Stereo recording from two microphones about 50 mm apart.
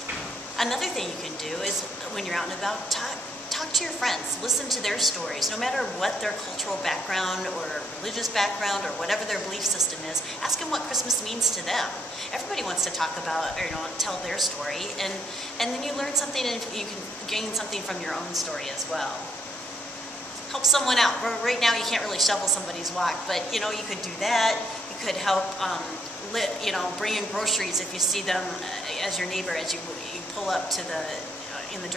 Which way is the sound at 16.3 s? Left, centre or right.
Centre.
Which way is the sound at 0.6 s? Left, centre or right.
Centre.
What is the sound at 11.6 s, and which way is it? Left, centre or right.
A woman's voice, centre.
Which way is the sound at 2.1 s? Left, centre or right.
Centre.